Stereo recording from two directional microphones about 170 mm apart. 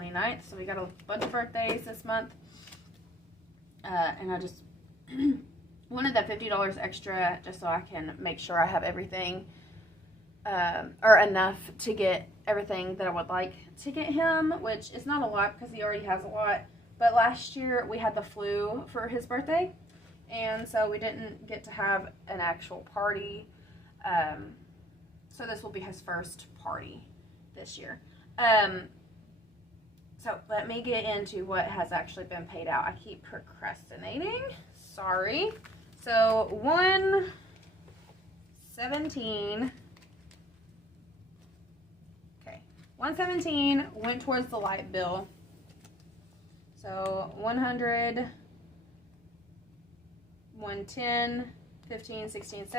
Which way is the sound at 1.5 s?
20° left (ahead or behind).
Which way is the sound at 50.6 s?
20° left (ahead or behind).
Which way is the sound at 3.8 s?
20° left (ahead or behind).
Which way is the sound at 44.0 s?
25° left (ahead or behind).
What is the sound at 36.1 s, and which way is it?
Speech, 15° left (ahead or behind).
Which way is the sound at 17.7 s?
20° left (ahead or behind).